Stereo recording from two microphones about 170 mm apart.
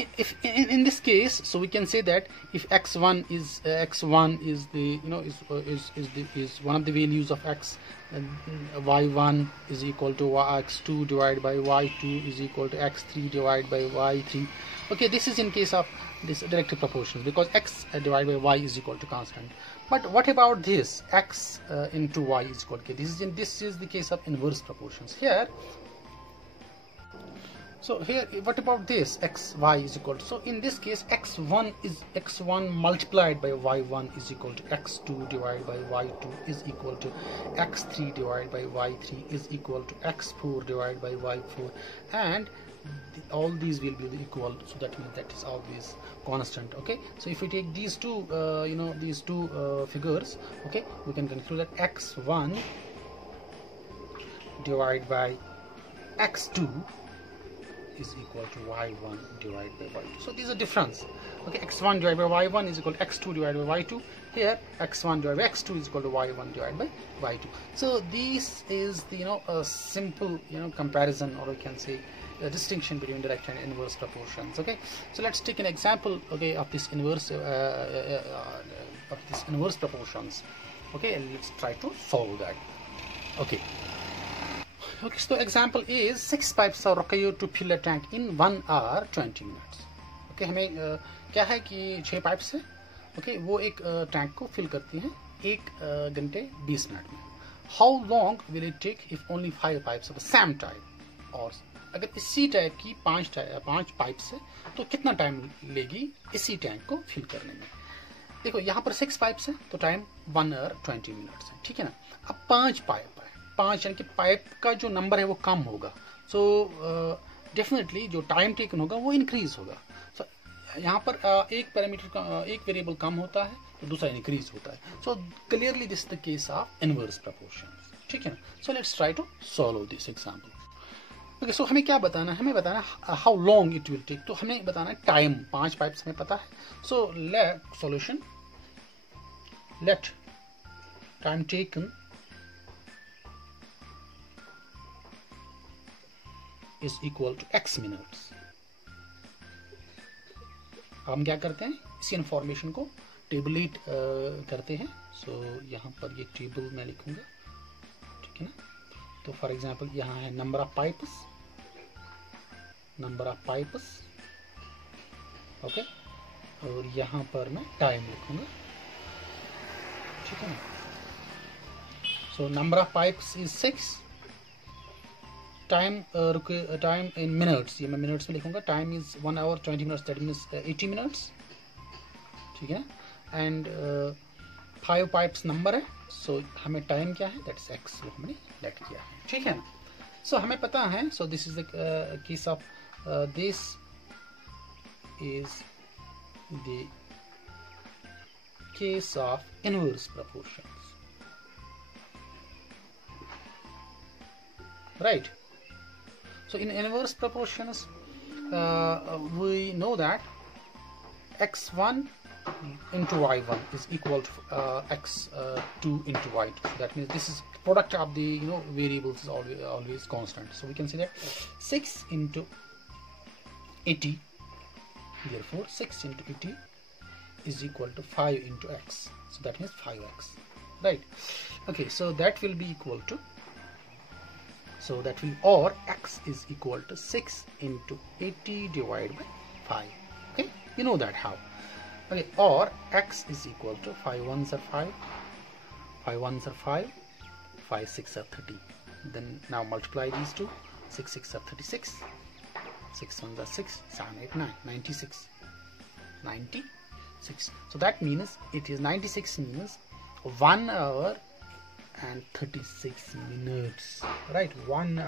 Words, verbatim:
if in, in this case, so we can say that if x one is uh, x one is the you know is uh, is is the is one of the values of x, and y one is equal to x two divided by y two is equal to x three divided by y three. Okay, this is in case of this directive proportions, because x uh, divided by y is equal to constant. But what about this x uh, into y is equal to k? This is in this is the case of inverse proportions here. So here, what about this x y is equal to? So in this case, x one is x one multiplied by y one is equal to x two divided by y two is equal to x three divided by y three is equal to x four divided by y four, and the, all these will be equal. So that means that is always constant. Okay, so if we take these two, uh, you know, these two uh, figures, okay, we can conclude that x one divided by x two is equal to y one divided by y two. So these are difference. Okay, x one divided by y one is equal to x two divided by y two. Here x one divided by x two is equal to y one divided by y two. So this is the you know a simple you know comparison, or we can say a distinction between direct and inverse proportions. Okay, so let's take an example, okay, of this inverse uh, uh, uh, of this inverse proportions. Okay, and let's try to solve that. Okay. Okay, so example is six pipes are required to fill a tank in one hour twenty minutes. Okay, हमें uh, क्या है कि छह pipes है, okay, वो एक tank uh, को fill करती हैं एक uh, घंटे बीस मिनट में. How long will it take if only five pipes of the same type? और अगर इसी टाइप की पांच पांच पाइप्स है तो कितना टाइम लेगी इसी टैंक को फिल करने में? देखो यहाँ पर सिक्स पाइप्स है तो time one hour twenty minutes है, ठीक है ना. अब पांच पाइप है, पांच यानी कि पाइप का जो नंबर है वो कम होगा, सो डेफिनेटली जो टाइम टेकन होगा वो इंक्रीज होगा. सो so, यहाँ पर uh, एक पैरामीटर का uh, एक वेरिएबल कम होता है तो दूसरा इंक्रीज होता है. So clearly this the case of inverse proportions, ठीक है ना. So let's try to solve this example. Okay, सो हमें क्या बताना है, हमें बताना है how long it will take. तो हमें बताना है टाइम, पांच पाइप्स हमें पता है. So let solution let time taken is equal to x minutes. अब हम क्या करते हैं, इसी इंफॉर्मेशन को टेबलेट करते हैं. सो so, यहाँ पर ये टेबल मैं लिखूंगा, ठीक है ना. तो फॉर एग्जांपल यहाँ है number of pipes, number of pipes, okay, और यहाँ पर मैं टाइम लिखूंगा, ठीक है ना. So number of pipes is six, time time in minutes, ये मैं मिनट्स में लिखूंगा. Time is one hour twenty minutes, that means eighty minutes, ठीक है. एंड फाइव पाइप्स नंबर है, सो so, हमें टाइम क्या है, दैट्स एक्स, वो हमने लेट किया है, ठीक है ना. सो so, हमें पता है, so this is the case of this is the case of inverse proportions, right. So in inverse proportions, uh, we know that x one into y one is equal to uh, x two into y two. That means this is product of the you know variables is always always constant. So we can say that six into eighty, therefore six into eighty is equal to five into x. So that means five x, right? Okay, so that will be equal to. So that will, or x is equal to six into eighty divided by five. Okay, you know that how. Okay, or x is equal to five ones are five, five ones are five, five six are thirty. Then now multiply these two. Six six are thirty-six, six ones are six, seven eight nine, ninety-six, ninety-six. So that means it is ninety-six means one hour and thirty-six minutes, right? One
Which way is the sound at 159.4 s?
40° right (ahead or behind).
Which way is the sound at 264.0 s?
25° left (ahead or behind).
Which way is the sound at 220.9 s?
30° right (ahead or behind).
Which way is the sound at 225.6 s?
30° right (ahead or behind).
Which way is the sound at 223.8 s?
30° right (ahead or behind).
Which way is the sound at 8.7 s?
30° right (ahead or behind).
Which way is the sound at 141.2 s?
45° right (ahead or behind).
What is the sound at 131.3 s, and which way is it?
Speech, 30° right (ahead or behind).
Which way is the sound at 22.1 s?
15° right (ahead or behind).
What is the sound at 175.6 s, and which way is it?
Speech, 35° right (ahead or behind).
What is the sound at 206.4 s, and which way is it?
Speech, 30° right (ahead or behind).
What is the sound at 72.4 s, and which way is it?
Speech, 25° right (ahead or behind).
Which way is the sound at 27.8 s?
30° right (ahead or behind).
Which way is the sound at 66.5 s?
20° right (ahead or behind).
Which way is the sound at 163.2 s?
35° right (ahead or behind).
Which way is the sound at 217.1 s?
25° right (ahead or behind).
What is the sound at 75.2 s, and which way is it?
Speech, 25° right (ahead or behind).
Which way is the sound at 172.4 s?
35° right (ahead or behind).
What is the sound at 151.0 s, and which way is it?
Speech, 40° right (ahead or behind).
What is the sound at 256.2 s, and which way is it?
Speech, 30° right (ahead or behind).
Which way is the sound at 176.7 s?
35° right (ahead or behind).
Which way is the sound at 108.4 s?
25° right (ahead or behind).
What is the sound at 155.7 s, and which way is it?
Speech, 35° right (ahead or behind).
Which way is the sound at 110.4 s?
25° right (ahead or behind).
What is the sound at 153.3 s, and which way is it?
Speech, 25° right (ahead or behind).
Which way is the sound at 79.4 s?
25° right (ahead or behind).